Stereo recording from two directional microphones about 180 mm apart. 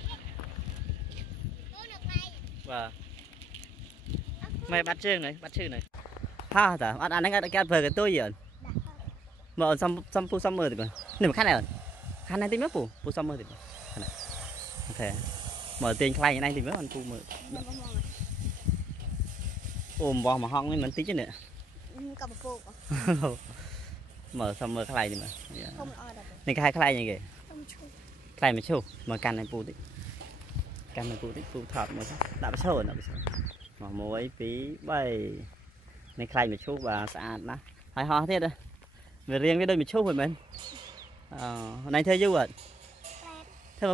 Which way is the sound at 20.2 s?
20° left (ahead or behind).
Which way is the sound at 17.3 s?
50° right (ahead or behind).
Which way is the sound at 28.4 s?
5° left (ahead or behind).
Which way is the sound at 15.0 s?
10° left (ahead or behind).